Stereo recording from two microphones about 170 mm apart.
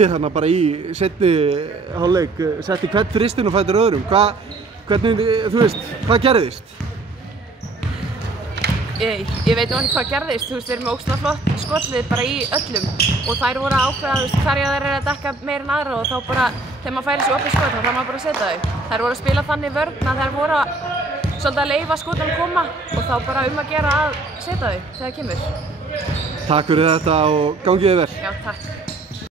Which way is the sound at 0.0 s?
40° right (ahead or behind).